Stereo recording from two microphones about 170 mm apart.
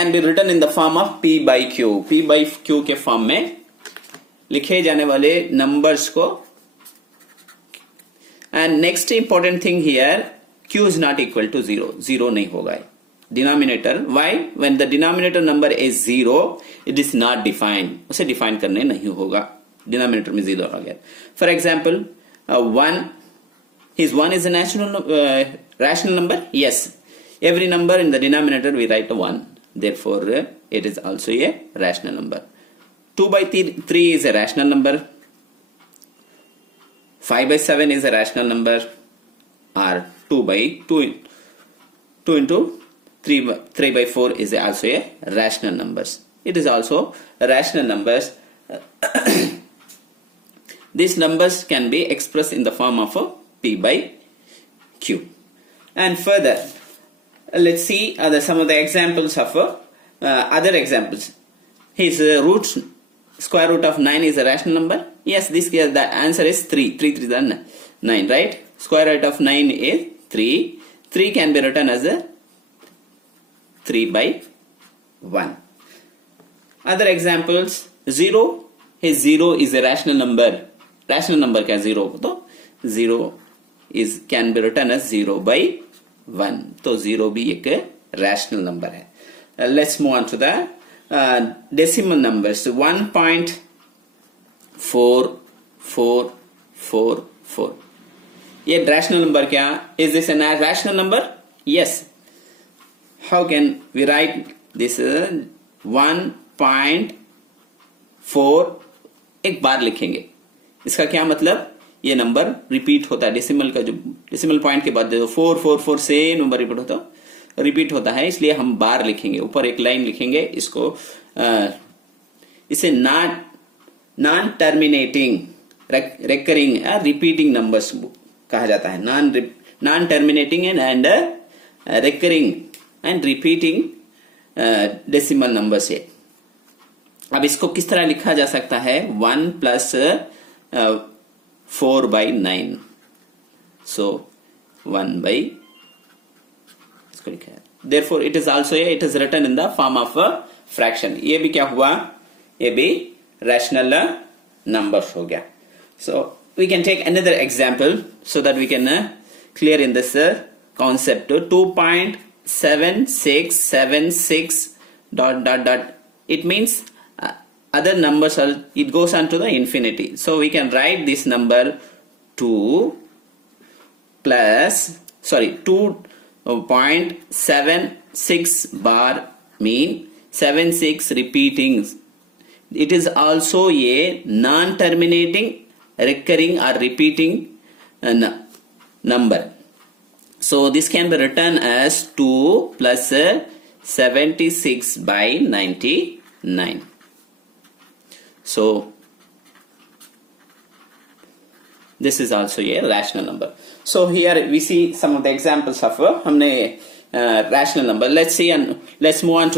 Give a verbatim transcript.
Can be written in the form of P by Q. P by Q के form में लिखे जाने वाले नंबर्स को। And next important thing here, Q is not equal to zero, zero नहीं होगा denominator. Why? When the denominator number is zero it is not defined, उसे define करने नहीं होगा, डिनोमिनेटर में जीरो आ गया। For example one, his one is a natural uh, rational number, yes, every number in the denominator we write a one, therefore uh, it is also a rational number. two by three is a rational number, five by seven is a rational number, or two by two, two into three by, three by four is also a rational numbers. It is also a rational numbers. These numbers can be expressed in the form of a P by Q. And further, let's see other, some of the examples of uh, other examples. His uh, root, square root of nine is a rational number. Yes, this uh, the answer is three. three, three is nine, right? Square root of nine is three. three can be written as a three by one. Other examples, zero. His zero is a rational number. Rational number का zero तो zero is can be written as zero by one. तो zero भी एक rational number है. Uh, let's move on to the uh, decimal numbers. one point four four four four. ये rational number क्या? Is this a rational number? Yes. How can we write this? uh, one point four एक बार लिखेंगे, इसका क्या मतलब? ये number repeat होता है, डेसिमल का जो डेसिमल पॉइंट के बाद जो फोर फोर फोर से नंबर रिपीट होता रिपीट होता है, इसलिए हम बार लिखेंगे, ऊपर एक लाइन लिखेंगे। इसको आ, इसे non non terminating recurring repeating numbers कहा जाता है। Non non terminating and recurring and repeating decimal number से। अब इसको किस तरह लिखा जा सकता है? One plus four by nine, so one by इसको लिखा है। Therefore it is also it is written in the form of fraction. ये भी क्या हुआ? ये भी रैशनल नंबर्स हो गया। So we can take another example so that we can clear in this concept. Two point seven six seven six dot dot dot, it means uh, other numbers are, it goes on to the infinity, so we can write this number two plus sorry two point seven six bar mean seven six repeating. It is also a non-terminating recurring or repeating uh, number, so this can be written as two plus uh, seventy-six by ninety-nine. So this is also a rational number. So here we see some of the examples of uh, हमने uh, rational number. Let's see and let's move on to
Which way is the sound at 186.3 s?
50° right (ahead or behind).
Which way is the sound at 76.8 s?
50° right (ahead or behind).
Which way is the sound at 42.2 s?
55° right (ahead or behind).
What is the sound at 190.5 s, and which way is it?
Speech, 50° right (ahead or behind).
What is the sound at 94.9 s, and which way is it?
Speech, 50° right (ahead or behind).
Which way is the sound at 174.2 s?
55° right (ahead or behind).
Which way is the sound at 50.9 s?
45° right (ahead or behind).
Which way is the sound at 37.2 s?
50° right (ahead or behind).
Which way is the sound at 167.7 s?
55° right (ahead or behind).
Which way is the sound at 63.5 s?
55° right (ahead or behind).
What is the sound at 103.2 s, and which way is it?
Speech, 55° right (ahead or behind).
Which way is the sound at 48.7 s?
50° right (ahead or behind).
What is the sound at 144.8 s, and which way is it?
Speech, 45° right (ahead or behind).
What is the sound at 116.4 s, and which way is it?
Speech, 45° right (ahead or behind).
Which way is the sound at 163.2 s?
50° right (ahead or behind).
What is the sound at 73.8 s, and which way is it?
Speech, 45° right (ahead or behind).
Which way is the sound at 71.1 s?
45° right (ahead or behind).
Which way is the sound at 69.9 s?
50° right (ahead or behind).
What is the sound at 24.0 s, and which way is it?
Speech, 50° right (ahead or behind).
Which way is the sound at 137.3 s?
45° right (ahead or behind).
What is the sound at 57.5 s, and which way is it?
Speech, 50° right (ahead or behind).